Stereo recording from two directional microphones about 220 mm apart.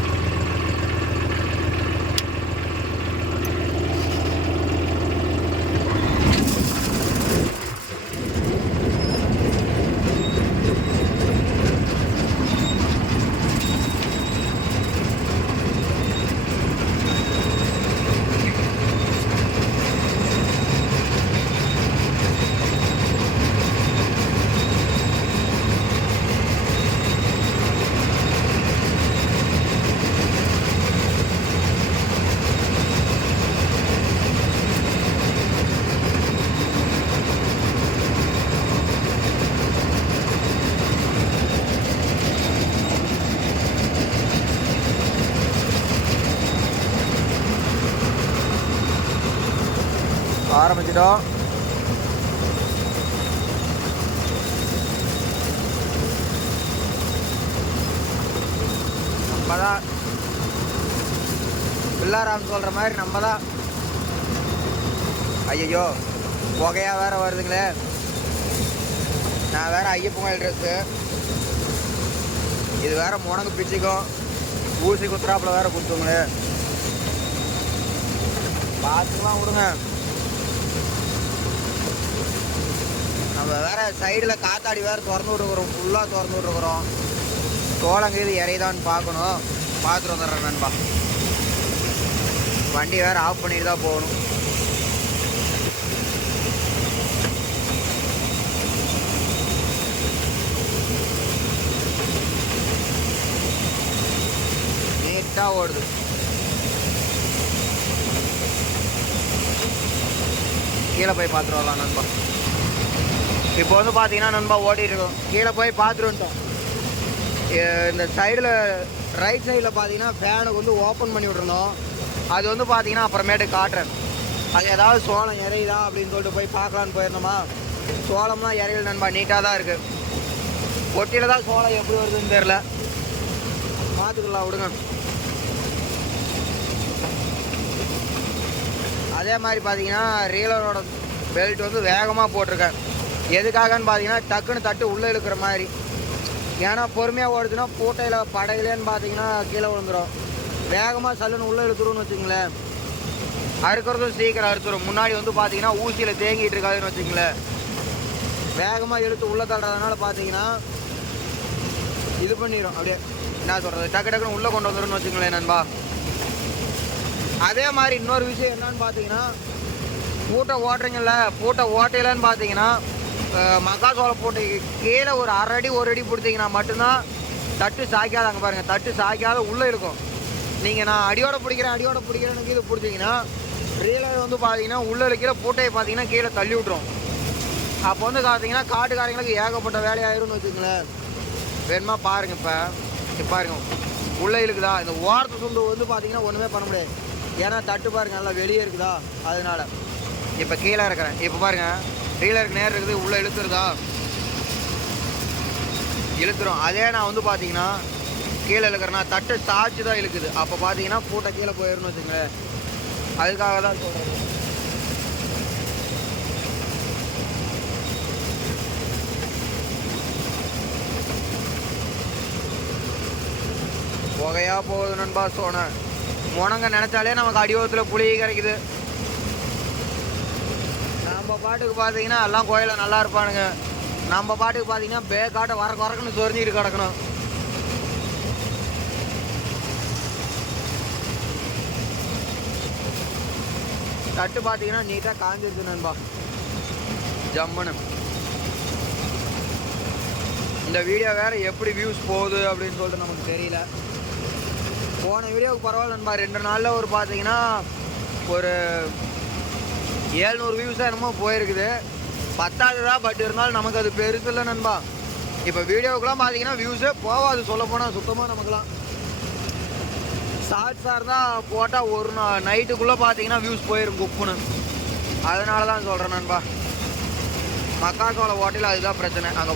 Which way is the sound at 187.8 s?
10° left (ahead or behind).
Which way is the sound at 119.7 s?
30° left (ahead or behind).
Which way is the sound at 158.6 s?
25° left (ahead or behind).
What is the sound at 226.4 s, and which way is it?
A man's voice, 10° left (ahead or behind).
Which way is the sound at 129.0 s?
10° left (ahead or behind).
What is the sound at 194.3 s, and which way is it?
Speech, 10° left (ahead or behind).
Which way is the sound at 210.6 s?
10° left (ahead or behind).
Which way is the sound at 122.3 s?
15° left (ahead or behind).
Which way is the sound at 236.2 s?
5° left (ahead or behind).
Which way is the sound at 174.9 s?
10° left (ahead or behind).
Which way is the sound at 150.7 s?
20° left (ahead or behind).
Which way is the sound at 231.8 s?
10° left (ahead or behind).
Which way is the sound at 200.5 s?
10° left (ahead or behind).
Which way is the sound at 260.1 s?
10° left (ahead or behind).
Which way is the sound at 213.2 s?
10° left (ahead or behind).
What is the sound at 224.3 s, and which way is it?
A man's voice, 15° left (ahead or behind).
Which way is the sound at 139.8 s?
15° left (ahead or behind).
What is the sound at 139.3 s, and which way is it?
Speech, 20° left (ahead or behind).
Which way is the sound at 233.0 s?
10° left (ahead or behind).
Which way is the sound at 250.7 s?
10° left (ahead or behind).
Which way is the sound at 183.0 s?
10° left (ahead or behind).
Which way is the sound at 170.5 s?
15° left (ahead or behind).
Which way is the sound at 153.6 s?
10° left (ahead or behind).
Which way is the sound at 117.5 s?
15° left (ahead or behind).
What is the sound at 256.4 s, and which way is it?
Speech, 10° left (ahead or behind).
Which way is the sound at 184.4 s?
15° left (ahead or behind).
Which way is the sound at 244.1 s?
20° left (ahead or behind).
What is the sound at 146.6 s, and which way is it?
Speech, 15° left (ahead or behind).